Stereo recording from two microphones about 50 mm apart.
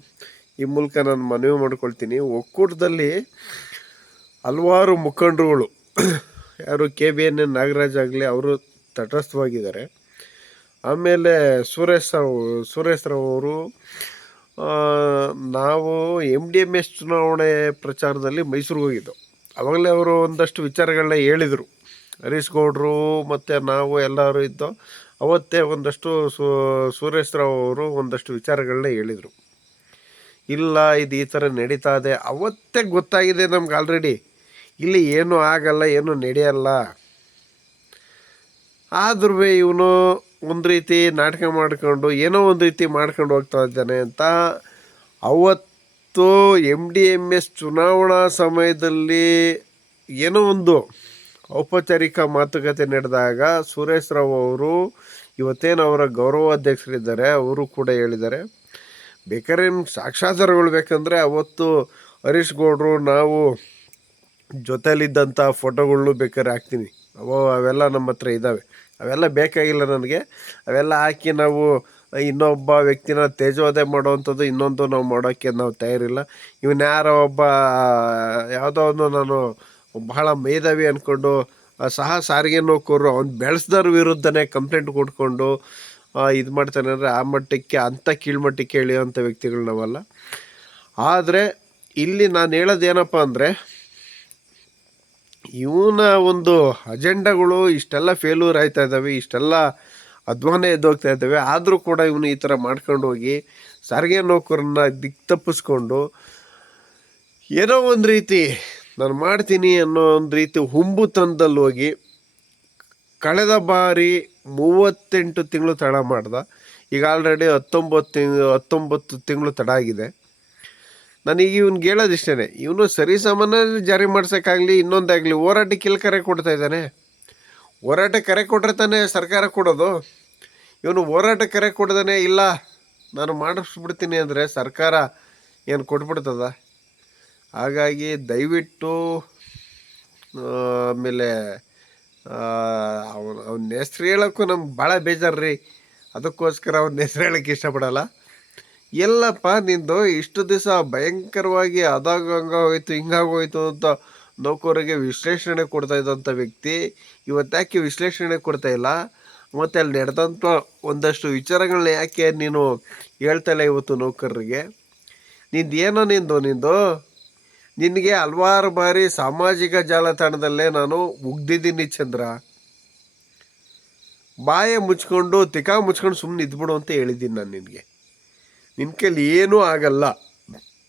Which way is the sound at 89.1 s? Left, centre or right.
Left.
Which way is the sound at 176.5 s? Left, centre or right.
Left.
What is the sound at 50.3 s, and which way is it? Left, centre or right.
Speech, left.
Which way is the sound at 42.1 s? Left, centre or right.
Left.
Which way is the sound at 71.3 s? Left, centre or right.
Left.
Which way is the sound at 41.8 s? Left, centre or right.
Centre.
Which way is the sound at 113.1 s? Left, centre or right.
Centre.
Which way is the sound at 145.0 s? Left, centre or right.
Left.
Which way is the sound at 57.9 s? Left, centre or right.
Centre.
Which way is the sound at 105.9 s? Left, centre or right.
Left.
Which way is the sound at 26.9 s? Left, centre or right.
Left.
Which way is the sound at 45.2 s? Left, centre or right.
Left.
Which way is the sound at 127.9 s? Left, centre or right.
Centre.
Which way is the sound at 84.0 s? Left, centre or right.
Left.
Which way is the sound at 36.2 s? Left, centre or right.
Left.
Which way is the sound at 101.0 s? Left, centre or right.
Left.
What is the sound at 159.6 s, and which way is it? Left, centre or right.
Speech, centre.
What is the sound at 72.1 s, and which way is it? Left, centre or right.
Speech, left.